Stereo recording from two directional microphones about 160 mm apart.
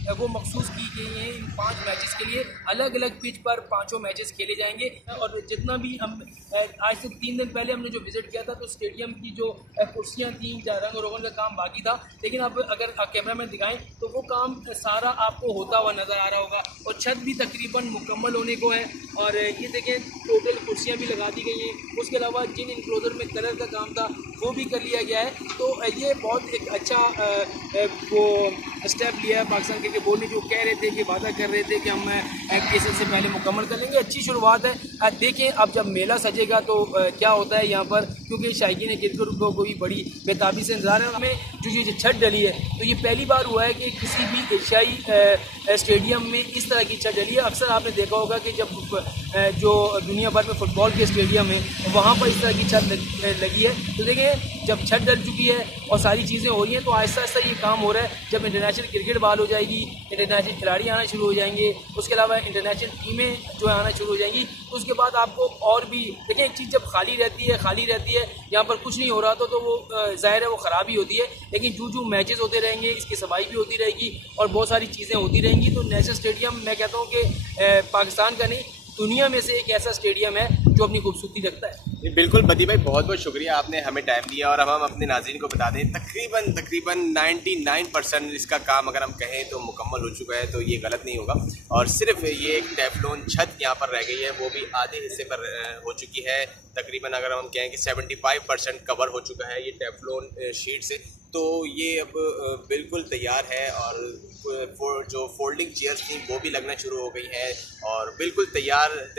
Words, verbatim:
वो मखसूस की गई हैं इन पाँच मैचेस के लिए। अलग अलग पिच पर पाँचों मैचेस खेले जाएंगे। और जितना भी हम आज से तीन दिन पहले हमने जो विज़िट किया था तो स्टेडियम की जो कुर्सियाँ थी, रंग रोगन का काम बाकी था, लेकिन अब अगर कैमरा में दिखाएं तो वो काम सारा आपको होता हुआ नज़र आ रहा होगा। और छत भी तकरीबन मुकम्मल होने को है। और ये देखें टोटल कुर्सियाँ भी लगा दी गई हैं। उसके अलावा जिन इंक्लोजर में कलर का काम था वो भी कर लिया गया है। तो ये बहुत एक अच्छा वो स्टेप लिया है पाकिस्तान क्रिकेट बोर्ड ने, जो कह रहे थे कि वादा कर रहे थे कि हम केसेस से पहले मुकम्मल कर लेंगे। अच्छी शुरुआत है। देखें अब जब मेला सजेगा तो क्या होता है यहाँ पर, क्योंकि शायकीन क्रिकेट को कोई बड़ी बेताबी से इंतजार है। हमें जो ये छत डली है तो ये पहली बार हुआ है कि किसी भी एशियाई स्टेडियम में इस तरह की छत डली है। अक्सर आपने देखा होगा कि जब जो दुनिया भर में फ़ुटबॉल के स्टेडियम है वहाँ पर इस तरह की छत लगी है। तो देखें जब छत डल चुकी है और सारी चीज़ें हो रही हैं तो आहिस्ता आहिस्ता ये काम हो रहा है। जब इंटरनेशनल क्रिकेट बहाल हो जाएगी, इंटरनेशनल खिलाड़ी आना शुरू हो जाएंगे, उसके अलावा इंटरनेशनल टीमें जो है आना शुरू हो जाएंगी, तो उसके बाद आपको और भी देखें एक चीज़ जब खाली रहती है खाली रहती है यहाँ पर कुछ नहीं हो रहा तो, तो वो ज़ाहिर है वो ख़राब ही होती है। लेकिन जो जो मैचेस होते रहेंगे इसकी सफाई भी होती रहेगी और बहुत सारी चीज़ें होती रहेंगी। तो नेशनल स्टेडियम मैं कहता हूँ कि पाकिस्तान का नहीं दुनिया में से एक ऐसा स्टेडियम है जो अपनी खूबसूरती रखता है। बिल्कुल बदी भाई, बहुत बहुत शुक्रिया, आपने हमें टाइम दिया। और अब हम अपने नाज़रीन को बता दें तकरीबन तकरीबन निन्यानवे परसेंट इसका काम अगर हम कहें तो मुकम्मल हो चुका है, तो ये गलत नहीं होगा। और सिर्फ ये एक टेफलोन छत यहाँ पर रह गई है, वो भी आधे हिस्से पर हो चुकी है। तकरीबन अगर हम कहें कि पचहत्तर परसेंट कवर हो चुका है ये टेफलोन शीट से, तो ये अब बिल्कुल तैयार है। और जो फोल्डिंग चेयर्स थी वो भी लगना शुरू हो गई है और बिल्कुल तैयार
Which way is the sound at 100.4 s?
30° right (ahead or behind).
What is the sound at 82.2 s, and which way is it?
Speech, 25° left (ahead or behind).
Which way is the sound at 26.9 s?
40° right (ahead or behind).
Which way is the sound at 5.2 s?
30° right (ahead or behind).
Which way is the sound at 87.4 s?
10° right (ahead or behind).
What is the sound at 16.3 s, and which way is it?
Speech, 70° right (ahead or behind).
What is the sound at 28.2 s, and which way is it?
Speech, 55° right (ahead or behind).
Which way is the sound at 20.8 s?
50° right (ahead or behind).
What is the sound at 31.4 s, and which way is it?
Speech, 70° right (ahead or behind).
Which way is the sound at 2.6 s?
35° right (ahead or behind).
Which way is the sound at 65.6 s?
15° right (ahead or behind).